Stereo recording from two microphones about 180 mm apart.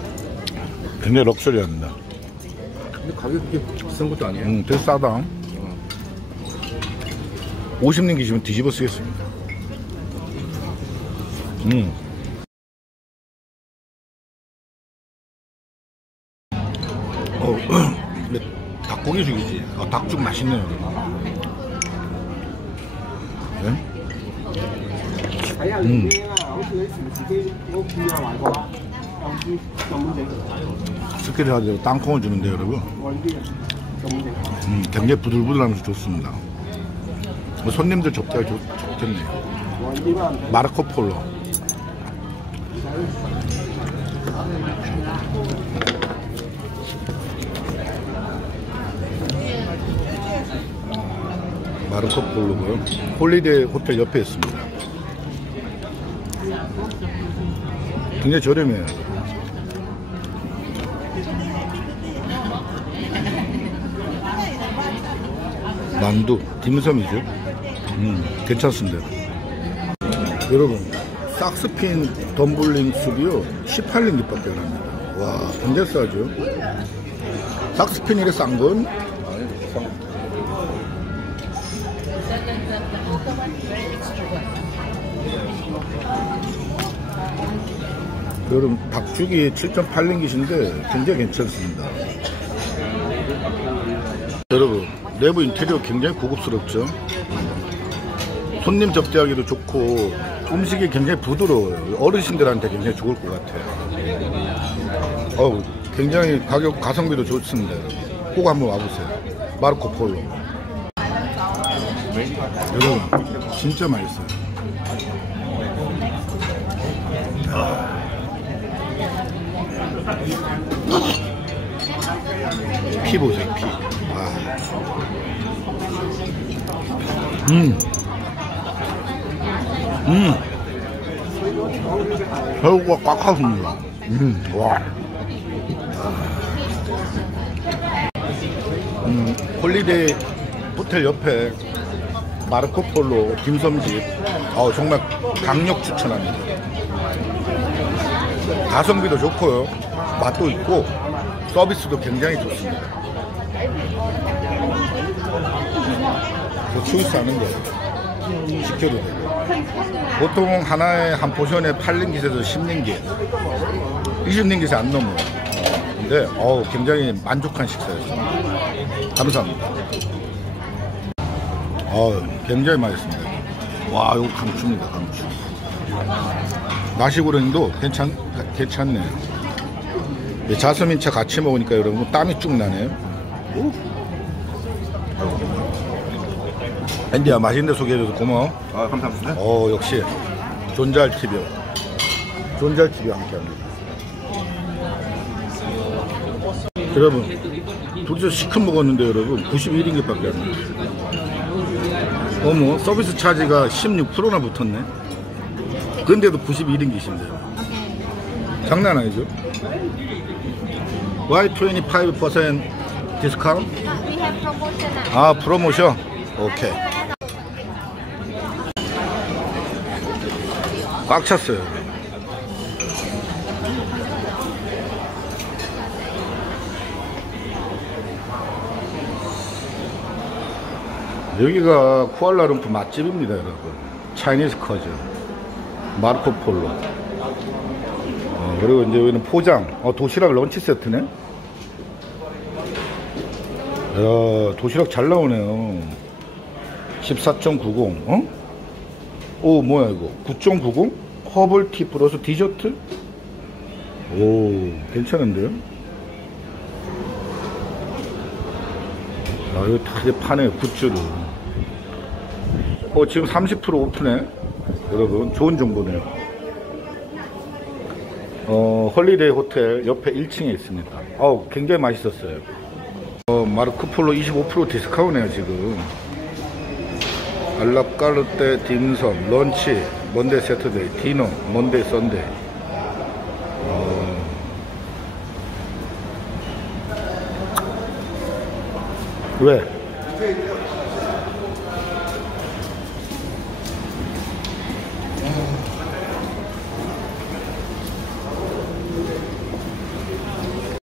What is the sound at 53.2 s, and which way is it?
Speech, 10° left (ahead or behind).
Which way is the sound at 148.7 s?
Centre (ahead or behind).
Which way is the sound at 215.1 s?
Centre (ahead or behind).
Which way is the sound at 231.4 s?
Centre (ahead or behind).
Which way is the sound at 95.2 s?
10° left (ahead or behind).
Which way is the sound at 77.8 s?
20° left (ahead or behind).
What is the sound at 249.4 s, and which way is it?
A man's voice, 5° left (ahead or behind).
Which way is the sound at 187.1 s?
Centre (ahead or behind).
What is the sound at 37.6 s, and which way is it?
Speech, centre (ahead or behind).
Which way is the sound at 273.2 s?
5° left (ahead or behind).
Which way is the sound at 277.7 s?
5° left (ahead or behind).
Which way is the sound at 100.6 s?
5° left (ahead or behind).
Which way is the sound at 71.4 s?
15° left (ahead or behind).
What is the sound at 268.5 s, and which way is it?
Speech, 10° left (ahead or behind).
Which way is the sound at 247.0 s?
Centre (ahead or behind).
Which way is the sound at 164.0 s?
Centre (ahead or behind).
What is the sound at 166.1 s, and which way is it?
A man's voice, 5° left (ahead or behind).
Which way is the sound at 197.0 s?
5° left (ahead or behind).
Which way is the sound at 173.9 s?
5° left (ahead or behind).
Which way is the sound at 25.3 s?
5° left (ahead or behind).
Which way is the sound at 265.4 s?
20° right (ahead or behind).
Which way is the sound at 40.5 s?
10° left (ahead or behind).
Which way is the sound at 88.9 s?
15° left (ahead or behind).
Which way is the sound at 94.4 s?
5° left (ahead or behind).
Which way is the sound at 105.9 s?
Centre (ahead or behind).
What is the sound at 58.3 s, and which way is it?
Speech, 10° left (ahead or behind).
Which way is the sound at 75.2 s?
20° left (ahead or behind).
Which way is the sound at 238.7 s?
5° left (ahead or behind).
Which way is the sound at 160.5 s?
Centre (ahead or behind).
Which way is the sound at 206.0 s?
Centre (ahead or behind).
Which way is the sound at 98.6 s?
5° left (ahead or behind).